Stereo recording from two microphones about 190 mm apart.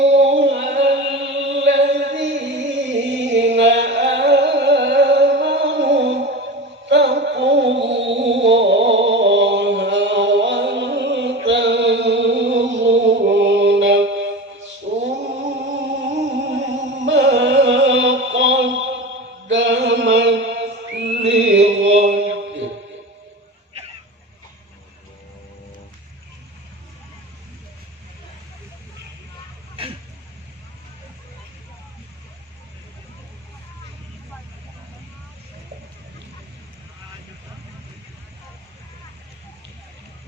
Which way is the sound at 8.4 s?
70° right (ahead or behind).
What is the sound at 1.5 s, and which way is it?
Chant, 70° right (ahead or behind).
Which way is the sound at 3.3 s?
70° right (ahead or behind).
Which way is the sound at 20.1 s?
70° right (ahead or behind).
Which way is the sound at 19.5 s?
70° right (ahead or behind).